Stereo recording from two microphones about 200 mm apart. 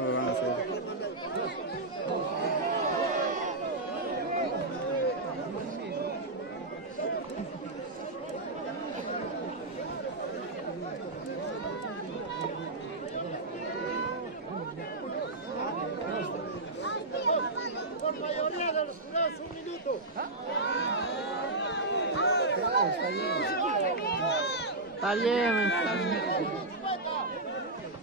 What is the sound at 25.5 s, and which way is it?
Speech, 65° left (ahead or behind).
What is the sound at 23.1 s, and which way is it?
Run, 55° left (ahead or behind).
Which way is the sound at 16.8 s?
60° left (ahead or behind).